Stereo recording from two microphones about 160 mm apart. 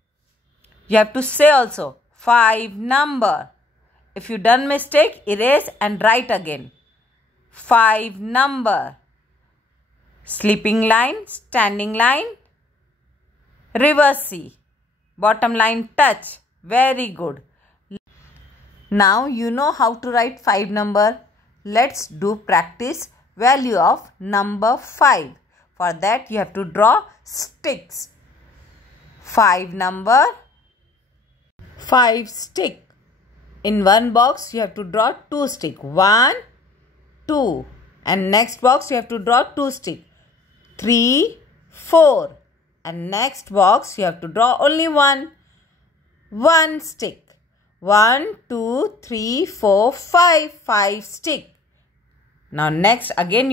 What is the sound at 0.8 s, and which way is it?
A woman's voice, 5° left (ahead or behind).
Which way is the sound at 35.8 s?
20° left (ahead or behind).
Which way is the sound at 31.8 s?
25° left (ahead or behind).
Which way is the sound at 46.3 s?
20° left (ahead or behind).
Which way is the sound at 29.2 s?
20° left (ahead or behind).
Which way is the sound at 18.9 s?
20° left (ahead or behind).